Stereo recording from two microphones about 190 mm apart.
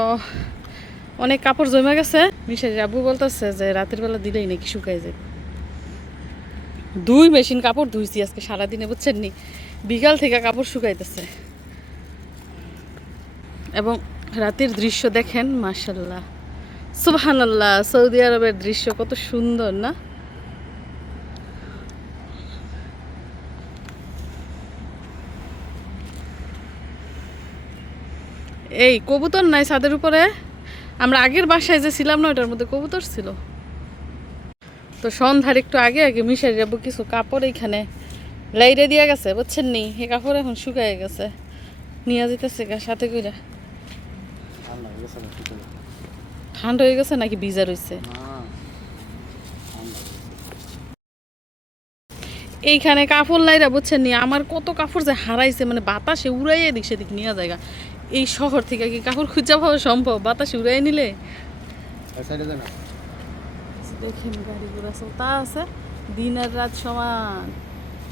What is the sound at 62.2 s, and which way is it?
Speech, 55° right (ahead or behind).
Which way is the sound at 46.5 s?
Centre (ahead or behind).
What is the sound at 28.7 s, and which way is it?
Speech, centre (ahead or behind).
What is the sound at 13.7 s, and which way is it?
Speech, centre (ahead or behind).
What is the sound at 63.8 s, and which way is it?
Speech, 20° right (ahead or behind).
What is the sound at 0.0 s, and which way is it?
Speech, centre (ahead or behind).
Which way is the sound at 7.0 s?
Centre (ahead or behind).